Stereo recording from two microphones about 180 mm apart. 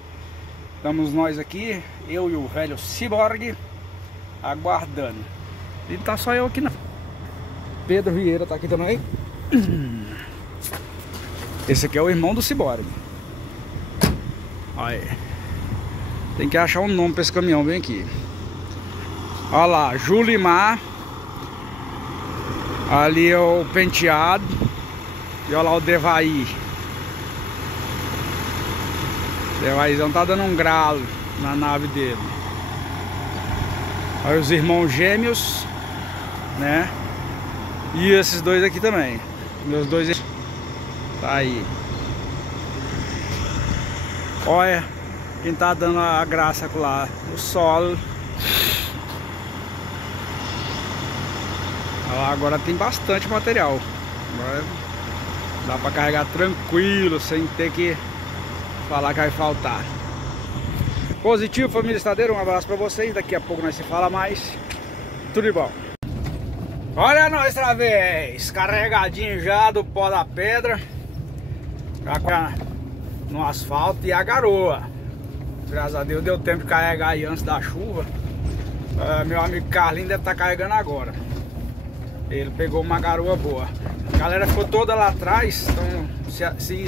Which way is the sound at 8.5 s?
35° left (ahead or behind).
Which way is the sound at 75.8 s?
5° right (ahead or behind).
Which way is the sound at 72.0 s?
10° right (ahead or behind).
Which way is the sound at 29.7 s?
Centre (ahead or behind).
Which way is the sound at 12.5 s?
20° right (ahead or behind).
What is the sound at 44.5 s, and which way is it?
Speech, 5° left (ahead or behind).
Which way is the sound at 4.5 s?
5° left (ahead or behind).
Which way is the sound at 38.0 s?
5° right (ahead or behind).